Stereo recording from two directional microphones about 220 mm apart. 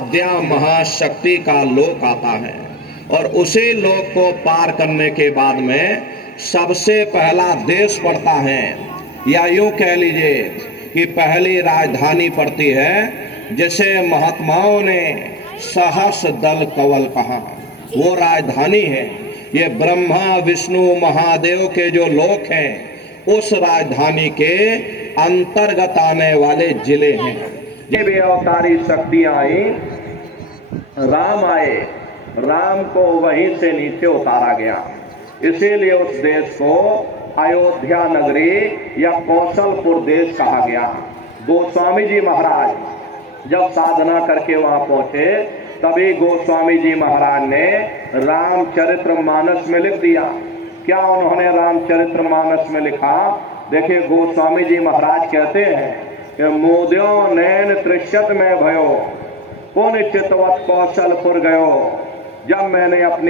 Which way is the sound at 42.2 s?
40° left (ahead or behind).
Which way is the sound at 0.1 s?
40° left (ahead or behind).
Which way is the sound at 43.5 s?
40° left (ahead or behind).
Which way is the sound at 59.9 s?
45° left (ahead or behind).